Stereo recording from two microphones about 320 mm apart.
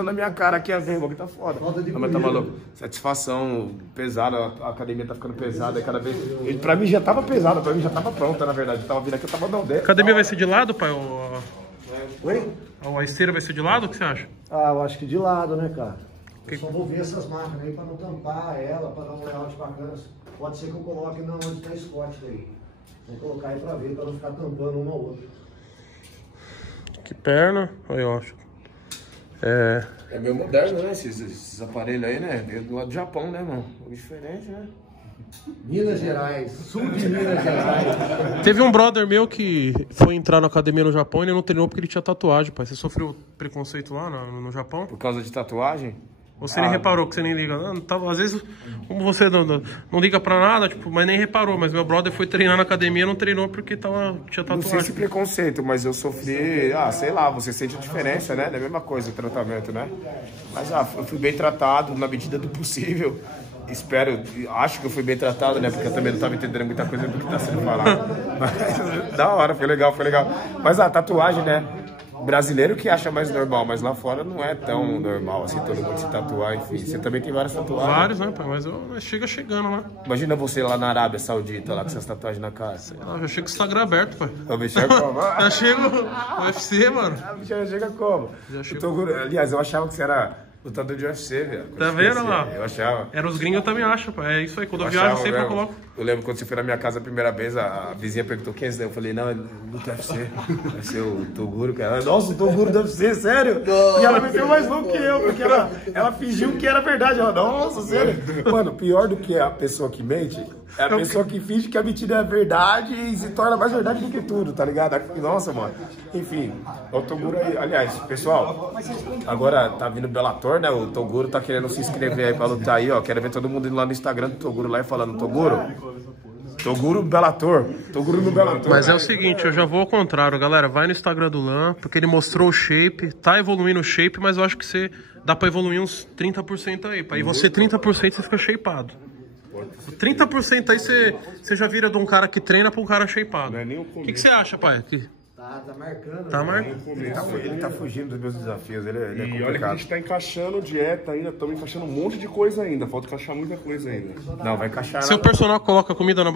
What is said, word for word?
na minha cara aqui, ó, o bagulho tá foda. Não, mas tá maluco. Satisfação pesada, a academia tá ficando pesada e cada vez... Ele, pra mim já tava pesada, pra mim já tava pronta, na verdade. Eu tava vindo aqui, eu tava dando dentro. A academia vai ser de lado, pai? Ou... Oi? A esteira vai ser de lado? O que você acha? Ah, eu acho que de lado, né, cara? Eu só vou ver essas máquinas aí pra não tampar ela, pra dar um layout bacana. Pode ser que eu coloque na onde tá Scott aí. Vou colocar aí pra ver, pra não ficar tampando uma ou outra. Que perna, eu acho. É... É meio moderno, né? Esses, esses aparelhos aí, né? Veio do lado do Japão, né, mano? Diferente, né? Minas Gerais, sul de Minas Gerais. Teve um brother meu que foi entrar na academia no Japão e ele não treinou porque ele tinha tatuagem, pai. Você sofreu preconceito lá no, no Japão? Por causa de tatuagem? Você ah, nem reparou que você nem liga? Não, tá, às vezes, como você não, não, não liga pra nada, tipo, mas nem reparou. Mas meu brother foi treinar na academia e não treinou porque tava, tinha tatuagem. Não sei se preconceito, mas eu sofri... Ah, sei lá, você sente a diferença, né? É a mesma coisa o tratamento, né? Mas ah, eu fui bem tratado na medida do possível. Espero, acho que eu fui bem tratado, né? Porque eu também não tava entendendo muita coisa do que tá sendo falado. Mas da hora, foi legal, foi legal. Mas a tatuagem, né? Brasileiro que acha mais normal, mas lá fora não é tão normal assim, todo mundo se tatuar, enfim. Você também tem várias tatuagens? Vários, né, pai? Mas eu, chega chegando lá. Imagina você lá na Arábia Saudita, lá com essas tatuagens na cara. Sei lá, eu chego com o Instagram aberto, pai. Eu chego como? Já chego no U F C, mano. Já chega como? Já chego. Eu tô, aliás, eu achava que você era... lutador de U F C, velho. Tá vendo lá? Eu achava. Era os gringos, eu também acho, pai. É isso aí. Quando eu, eu viajo, sempre mesmo. Eu coloco. Eu lembro quando você foi na minha casa a primeira vez, a, a vizinha perguntou quem é esse? Eu falei, não, é luta U F C. Vai ser o Toguro, cara. Nossa, o Toguro do U F C, sério? Nossa, e ela me deu mais louco que eu, porque ela, ela fingiu que era verdade. Ela, nossa, sério? Mano, pior do que a pessoa que mente, é a pessoa que finge que a mentira é verdade e se torna mais verdade do que tudo, tá ligado? Nossa, mano. Enfim, o Toguro aí. Aliás, pessoal, agora tá vindo o Bellator, né? O Toguro tá querendo se inscrever aí pra lutar aí, ó. Quero ver todo mundo indo lá no Instagram do Toguro lá e falando, Toguro, Toguro Bellator, Toguro no Bellator. Mas é o seguinte, eu já vou ao contrário, galera. Vai no Instagram do Lan, porque ele mostrou o shape, tá evoluindo o shape, mas eu acho que você dá pra evoluir uns trinta por cento aí, pai. E você trinta por cento você fica shapeado. trinta por cento aí você, você já vira de um cara que treina pra um cara shapeado. O que, que você acha, pai? Que... Tá, tá marcando. Tá marcando. Ele tá, ele tá fugindo dos meus desafios. Ele, ele é e olha que a gente tá encaixando dieta ainda, estamos encaixando um monte de coisa ainda. Falta encaixar muita coisa ainda. Não, vai encaixar. Seu personal coloca comida na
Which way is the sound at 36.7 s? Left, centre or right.
Left.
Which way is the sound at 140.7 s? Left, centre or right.
Centre.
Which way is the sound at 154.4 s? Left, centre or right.
Centre.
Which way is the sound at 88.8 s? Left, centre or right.
Centre.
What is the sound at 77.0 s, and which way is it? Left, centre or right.
A man's voice, centre.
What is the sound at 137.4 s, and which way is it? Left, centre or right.
Speech, centre.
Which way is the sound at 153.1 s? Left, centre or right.
Left.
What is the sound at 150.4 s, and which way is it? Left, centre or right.
A man's voice, centre.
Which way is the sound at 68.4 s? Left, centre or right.
Centre.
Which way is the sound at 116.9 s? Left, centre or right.
Centre.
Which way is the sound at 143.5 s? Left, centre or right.
Centre.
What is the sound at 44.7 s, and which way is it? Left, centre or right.
A man's voice, centre.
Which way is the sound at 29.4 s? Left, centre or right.
Centre.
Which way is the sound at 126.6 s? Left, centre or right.
Centre.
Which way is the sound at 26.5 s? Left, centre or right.
Centre.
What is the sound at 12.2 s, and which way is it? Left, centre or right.
A man's voice, centre.